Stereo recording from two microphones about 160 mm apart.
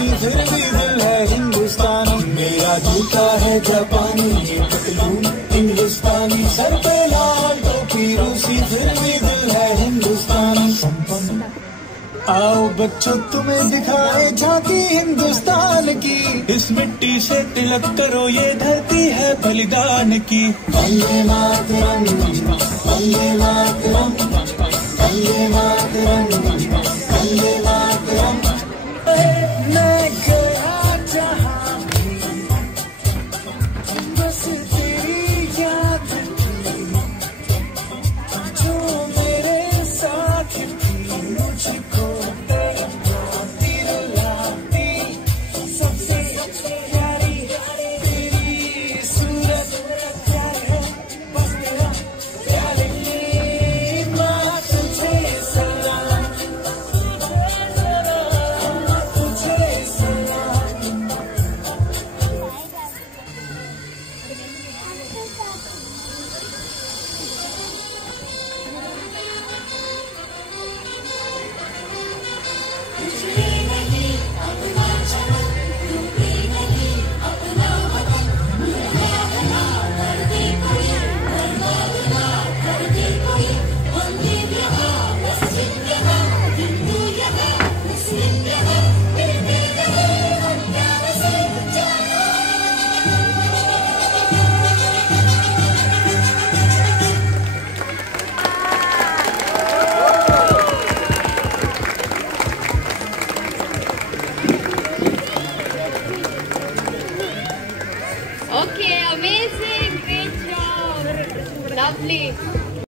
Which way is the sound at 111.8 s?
40° left (ahead or behind).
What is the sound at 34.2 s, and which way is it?
Music, 35° left (ahead or behind).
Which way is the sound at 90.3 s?
40° left (ahead or behind).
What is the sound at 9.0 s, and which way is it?
Music, 35° left (ahead or behind).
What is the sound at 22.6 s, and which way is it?
Music, 35° left (ahead or behind).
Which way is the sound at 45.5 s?
35° left (ahead or behind).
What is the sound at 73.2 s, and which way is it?
Music, 35° left (ahead or behind).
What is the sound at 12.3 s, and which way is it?
Music, 35° left (ahead or behind).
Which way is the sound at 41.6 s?
35° left (ahead or behind).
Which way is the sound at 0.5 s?
35° left (ahead or behind).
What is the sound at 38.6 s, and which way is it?
Music, 35° left (ahead or behind).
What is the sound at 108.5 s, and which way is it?
Music, 40° left (ahead or behind).